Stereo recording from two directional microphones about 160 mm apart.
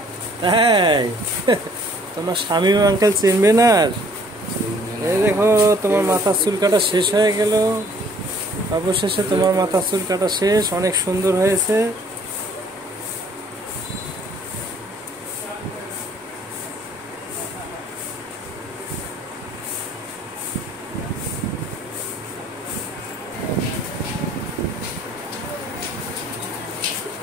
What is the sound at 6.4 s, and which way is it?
Speech, 25° right (ahead or behind).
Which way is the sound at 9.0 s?
25° right (ahead or behind).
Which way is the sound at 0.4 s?
30° right (ahead or behind).